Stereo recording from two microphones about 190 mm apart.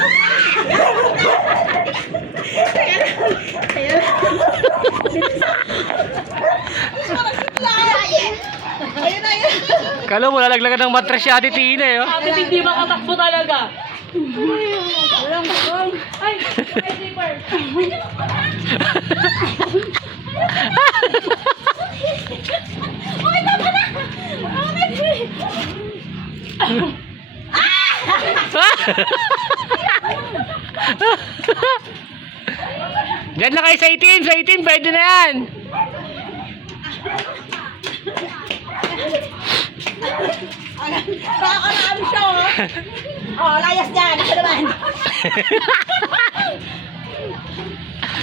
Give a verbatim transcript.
Kaya lang. Ayun na yun. Kala mo, lalaglagan ng matres si Ate Tina eh. Ate Tina, hindi makatakbo talaga. Walang bukong. Ay, ay, zipper. Okay, tama na. Diyan na kayo sa itim, sa itim, pwede na yan. Baka na ano siya, oh. Oh, layas dyan, ako naman.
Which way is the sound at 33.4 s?
25° left (ahead or behind).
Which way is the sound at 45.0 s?
15° left (ahead or behind).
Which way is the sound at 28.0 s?
20° left (ahead or behind).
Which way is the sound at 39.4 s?
20° left (ahead or behind).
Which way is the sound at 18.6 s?
25° left (ahead or behind).